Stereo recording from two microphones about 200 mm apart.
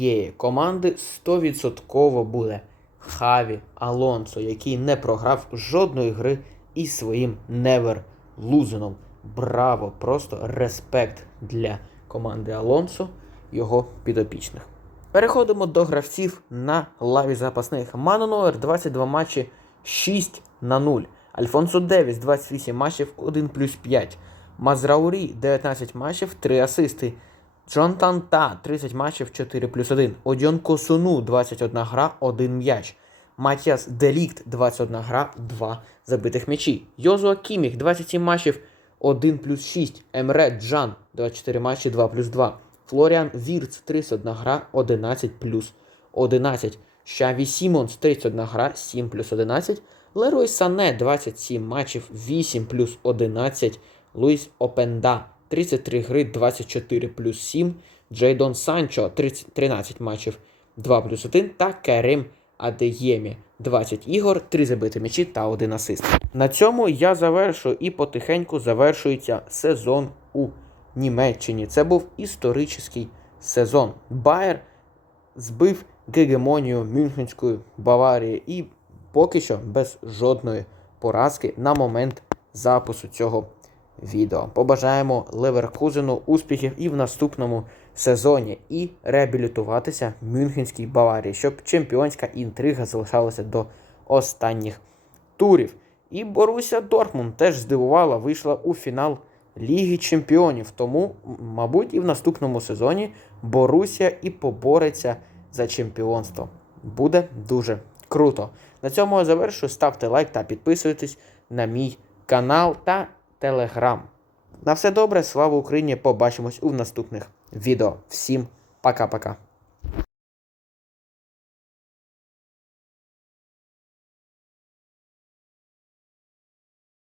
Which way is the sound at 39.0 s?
25° left (ahead or behind).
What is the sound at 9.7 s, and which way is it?
Speech, 35° left (ahead or behind).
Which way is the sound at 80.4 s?
15° left (ahead or behind).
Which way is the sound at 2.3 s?
5° left (ahead or behind).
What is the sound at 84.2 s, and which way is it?
Speech, 20° left (ahead or behind).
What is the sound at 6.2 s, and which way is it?
A man's voice, 40° left (ahead or behind).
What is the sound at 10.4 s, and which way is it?
Speech, 5° left (ahead or behind).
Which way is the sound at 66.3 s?
25° left (ahead or behind).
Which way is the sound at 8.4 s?
10° right (ahead or behind).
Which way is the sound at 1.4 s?
5° right (ahead or behind).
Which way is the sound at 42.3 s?
20° left (ahead or behind).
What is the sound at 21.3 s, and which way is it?
Speech, 15° left (ahead or behind).